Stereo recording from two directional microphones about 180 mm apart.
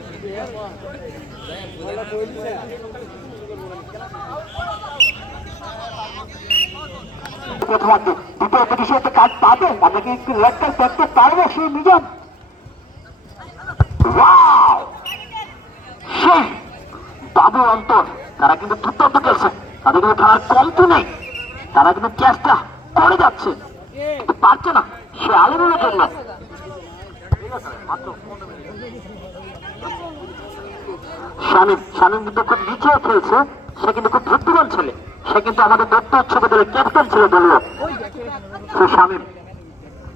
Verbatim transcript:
প্রথমার্ধে দ্বিতীয় প্রতিশোধ কাজ পাবে, আমরা কি একটু রেড কার্ড দেখতে পারবো সেই নিজাম? সেই বাবু অন্তর তারা কিন্তু দুর্দান্ত খেলছে, তাদের কিন্তু খেলার কমতি নেই, তারা কিন্তু চেষ্টা করে যাচ্ছে কিন্তু পারছে না সে আলোড়নের জন্য। শামীম শামীম কিন্তু খুব নিচেও খেলছে, সে কিন্তু খুব বুদ্ধিমান ছেলে, সে কিন্তু আমাদের দত্ত উৎসবের ক্যাপ্টেন ছিল বললো সে শামীম।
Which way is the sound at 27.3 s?
15° left (ahead or behind).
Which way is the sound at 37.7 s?
25° left (ahead or behind).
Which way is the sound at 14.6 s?
15° left (ahead or behind).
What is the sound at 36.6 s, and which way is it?
Speech, 20° left (ahead or behind).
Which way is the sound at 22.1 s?
20° left (ahead or behind).